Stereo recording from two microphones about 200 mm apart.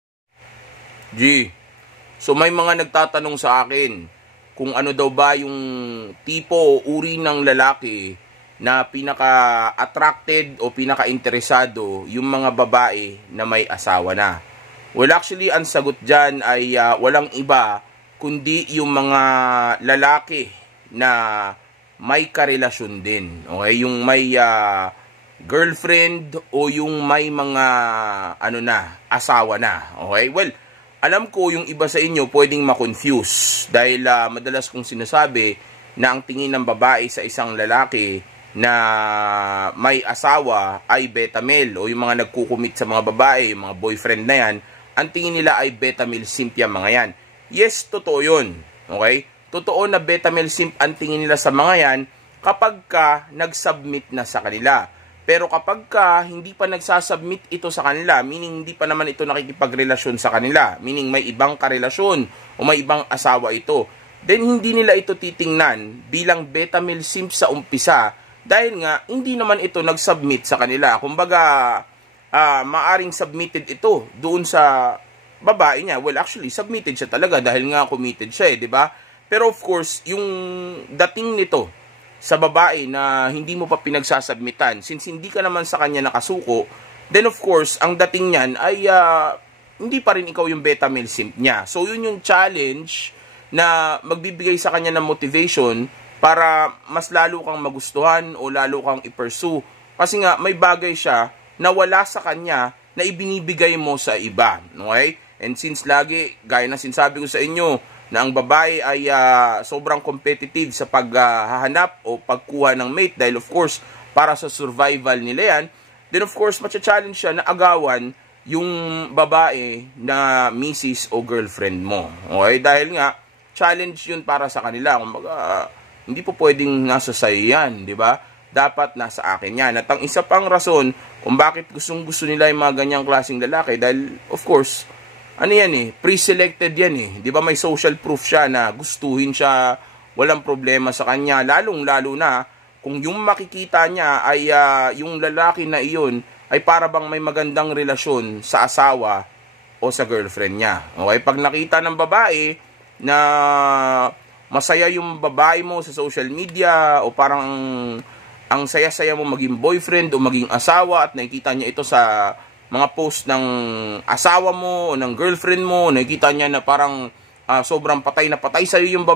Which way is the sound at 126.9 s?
15° right (ahead or behind).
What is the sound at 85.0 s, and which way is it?
Speech, 15° right (ahead or behind).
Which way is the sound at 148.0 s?
20° right (ahead or behind).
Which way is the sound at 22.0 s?
15° right (ahead or behind).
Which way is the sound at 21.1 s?
15° right (ahead or behind).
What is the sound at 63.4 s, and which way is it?
A man's voice, 15° right (ahead or behind).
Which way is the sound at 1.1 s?
15° right (ahead or behind).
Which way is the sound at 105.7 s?
15° right (ahead or behind).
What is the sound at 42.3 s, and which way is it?
Speech, 15° right (ahead or behind).